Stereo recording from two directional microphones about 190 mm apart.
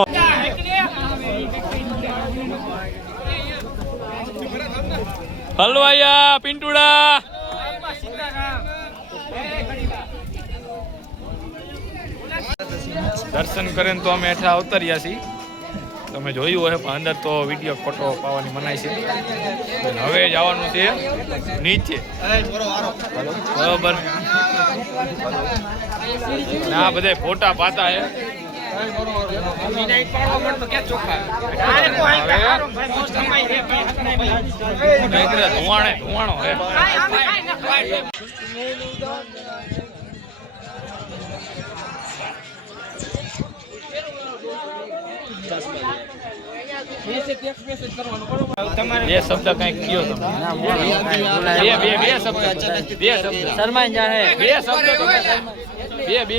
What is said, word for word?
હલવાયા પિન્ટુડા દર્શન કરીને તો અમે હેઠા અવતર્યા છીએ. તમે જોયું હોય પણ અંદર તો વિડીયો ફોટો પાવાની મનાય છે. હવે જવાનું છે નીચે બરોબર. આ બધા ફોટા પાતા છે. ધુવાણે ધુવાણો હે. બે શબ્દ કઈક કયો તમે. બે બે બે શબ્દ બે શબ્દ શર્મા જા હે. બે શબ્દ બે બે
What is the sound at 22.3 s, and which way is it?
A man's voice, 35° left (ahead or behind).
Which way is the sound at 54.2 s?
30° right (ahead or behind).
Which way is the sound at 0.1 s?
40° right (ahead or behind).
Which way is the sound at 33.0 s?
30° right (ahead or behind).